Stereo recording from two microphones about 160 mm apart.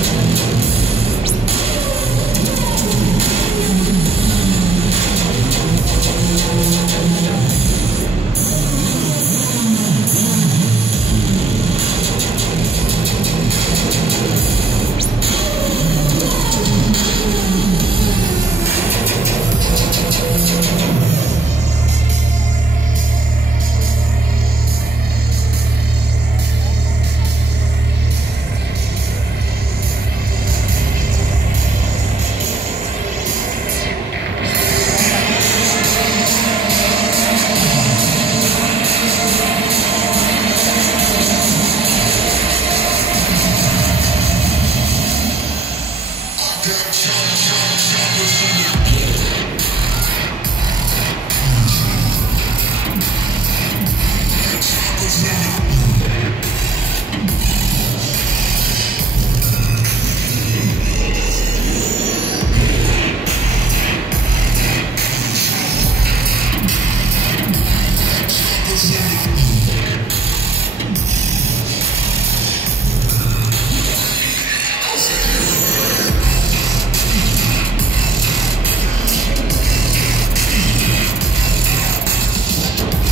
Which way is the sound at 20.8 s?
45° right (ahead or behind).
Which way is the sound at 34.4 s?
90° right.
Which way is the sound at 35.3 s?
45° right (ahead or behind).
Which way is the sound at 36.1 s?
30° right (ahead or behind).